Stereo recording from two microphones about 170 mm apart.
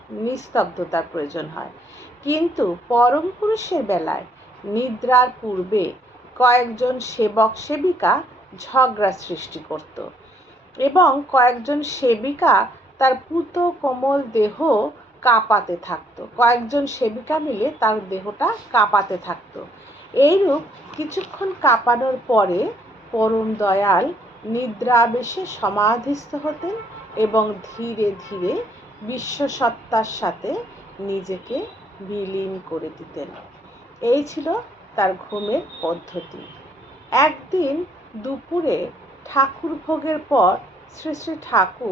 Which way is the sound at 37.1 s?
20° left (ahead or behind).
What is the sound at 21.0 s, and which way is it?
Speech, 40° left (ahead or behind).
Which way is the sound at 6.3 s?
15° left (ahead or behind).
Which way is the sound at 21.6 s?
15° left (ahead or behind).